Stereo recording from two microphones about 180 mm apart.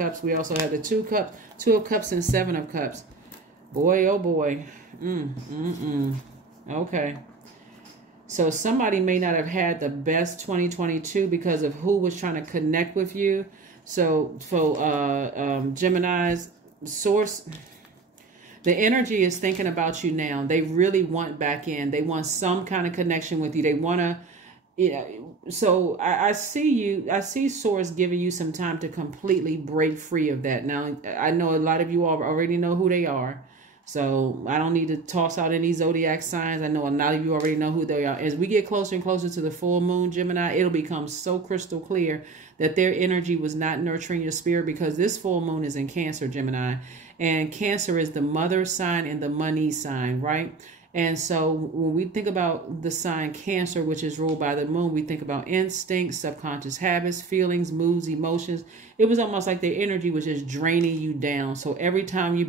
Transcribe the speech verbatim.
cups. We also have the two cups, two of cups and seven of cups. Boy, oh boy. Mm, mm, mm. Okay. So somebody may not have had the best twenty twenty-two because of who was trying to connect with you. So for uh, um, Gemini's source, the energy is thinking about you now. They really want back in. They want some kind of connection with you. They want to, you know, so I, I see you, I see Source giving you some time to completely break free of that. Now, I know a lot of you all already know who they are. So I don't need to toss out any zodiac signs. I know a lot of you already know who they are. As we get closer and closer to the full moon, Gemini, it'll become so crystal clear that their energy was not nurturing your spirit, because this full moon is in Cancer, Gemini. And Cancer is the mother sign and the money sign, right? And so when we think about the sign Cancer, which is ruled by the moon, we think about instincts, subconscious habits, feelings, moods, emotions. It was almost like their energy was just draining you down. So every time you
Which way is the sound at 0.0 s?
50° right (ahead or behind).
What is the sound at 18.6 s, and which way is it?
Speech, 45° right (ahead or behind).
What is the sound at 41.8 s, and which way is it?
Speech, 45° right (ahead or behind).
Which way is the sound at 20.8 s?
40° right (ahead or behind).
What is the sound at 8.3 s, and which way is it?
Speech, 45° right (ahead or behind).